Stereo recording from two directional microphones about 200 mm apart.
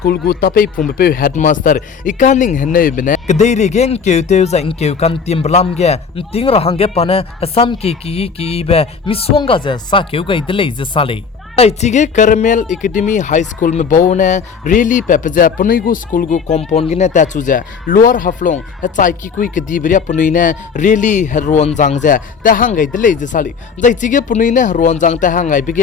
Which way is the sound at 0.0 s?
50° left (ahead or behind).